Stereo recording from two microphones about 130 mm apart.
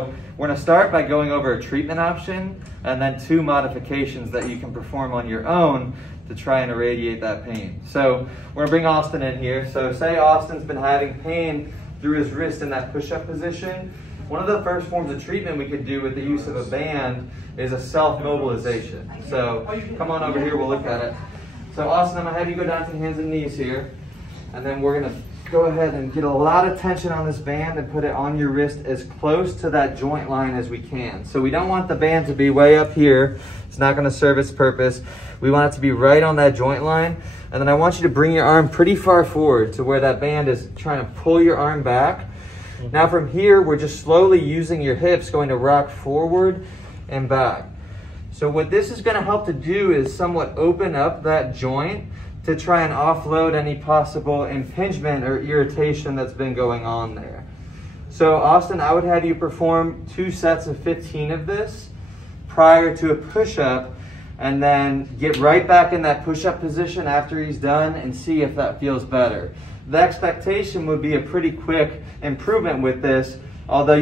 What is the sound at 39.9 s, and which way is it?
A man's voice, centre (ahead or behind).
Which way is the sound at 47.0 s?
Centre (ahead or behind).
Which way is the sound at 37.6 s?
25° left (ahead or behind).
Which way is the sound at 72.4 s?
Centre (ahead or behind).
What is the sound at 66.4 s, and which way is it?
A man's voice, 35° right (ahead or behind).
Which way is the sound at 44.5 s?
20° left (ahead or behind).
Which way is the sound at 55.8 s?
Centre (ahead or behind).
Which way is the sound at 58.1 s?
Centre (ahead or behind).